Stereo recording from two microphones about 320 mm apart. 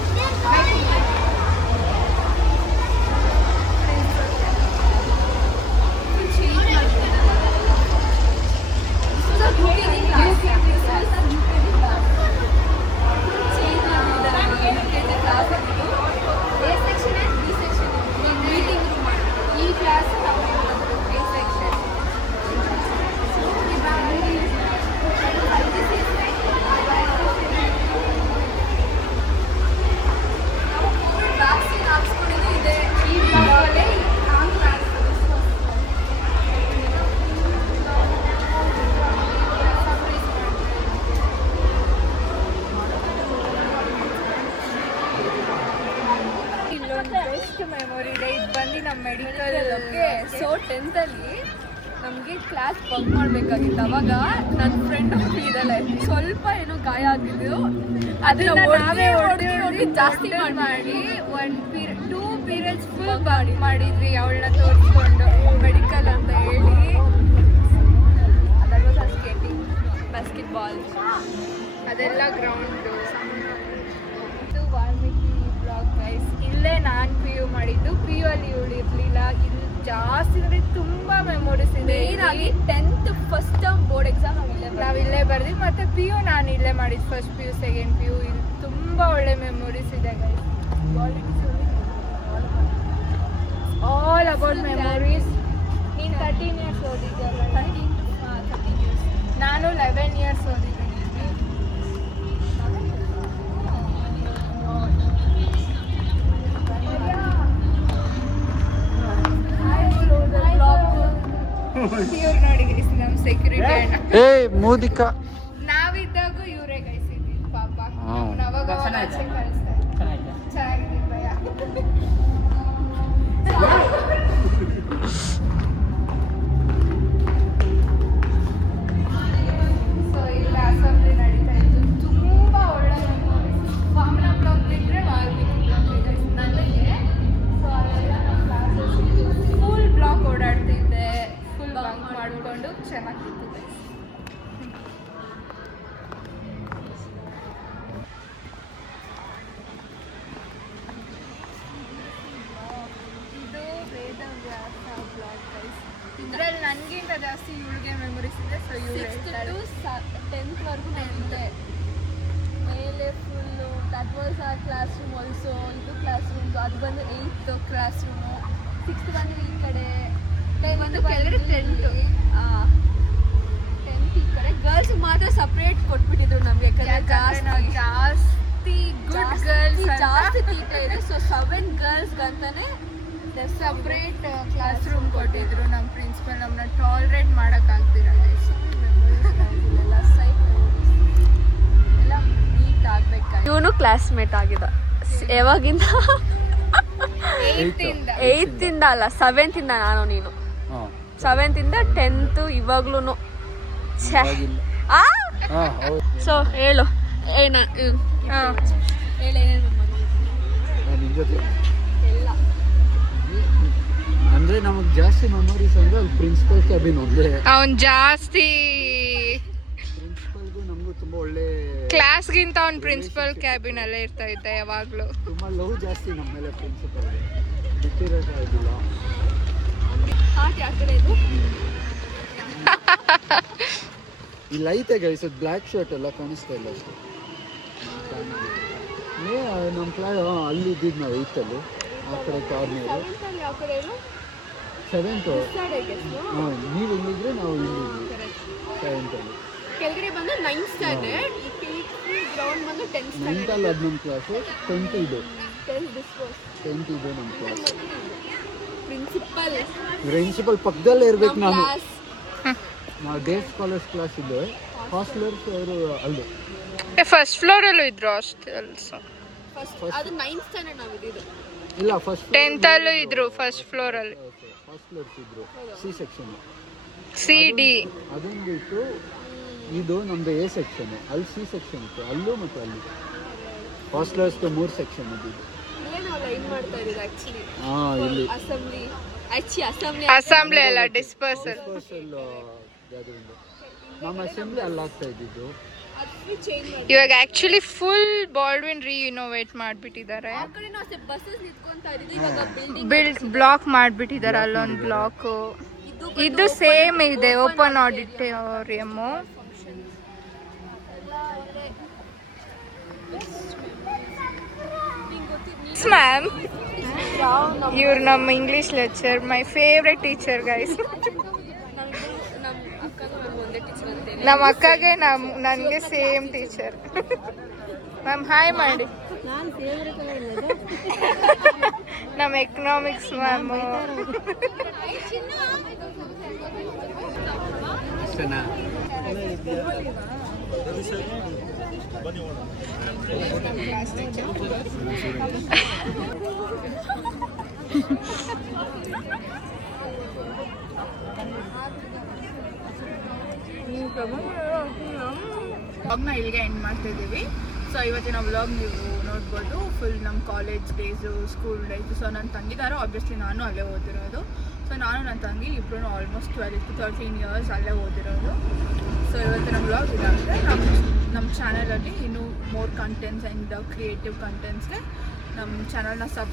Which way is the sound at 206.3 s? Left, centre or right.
Centre.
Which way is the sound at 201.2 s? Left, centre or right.
Centre.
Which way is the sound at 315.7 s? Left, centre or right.
Centre.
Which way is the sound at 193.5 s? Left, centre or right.
Centre.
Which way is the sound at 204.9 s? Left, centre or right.
Centre.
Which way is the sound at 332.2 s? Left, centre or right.
Centre.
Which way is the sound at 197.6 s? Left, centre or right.
Right.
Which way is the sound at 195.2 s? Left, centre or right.
Centre.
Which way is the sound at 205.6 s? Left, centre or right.
Right.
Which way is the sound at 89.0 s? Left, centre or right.
Centre.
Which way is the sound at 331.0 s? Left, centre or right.
Right.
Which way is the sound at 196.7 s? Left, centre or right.
Centre.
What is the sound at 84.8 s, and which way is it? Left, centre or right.
Speech, centre.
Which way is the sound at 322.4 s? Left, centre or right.
Right.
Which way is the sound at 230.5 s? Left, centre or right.
Centre.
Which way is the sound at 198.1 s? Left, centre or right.
Centre.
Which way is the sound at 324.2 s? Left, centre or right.
Centre.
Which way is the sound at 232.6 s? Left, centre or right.
Centre.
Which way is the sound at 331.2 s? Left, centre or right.
Centre.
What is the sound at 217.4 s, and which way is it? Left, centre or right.
Speech, centre.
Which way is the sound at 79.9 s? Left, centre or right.
Centre.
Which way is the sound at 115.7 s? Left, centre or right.
Left.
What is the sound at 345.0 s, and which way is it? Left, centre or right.
Speech, centre.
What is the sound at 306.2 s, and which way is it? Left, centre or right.
A woman's voice, centre.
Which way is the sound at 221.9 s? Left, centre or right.
Centre.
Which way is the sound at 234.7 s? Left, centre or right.
Right.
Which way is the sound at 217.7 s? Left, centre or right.
Centre.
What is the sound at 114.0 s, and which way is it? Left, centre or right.
Speech, centre.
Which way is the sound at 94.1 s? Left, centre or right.
Centre.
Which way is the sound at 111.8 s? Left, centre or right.
Centre.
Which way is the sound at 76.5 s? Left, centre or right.
Centre.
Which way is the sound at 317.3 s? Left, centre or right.
Centre.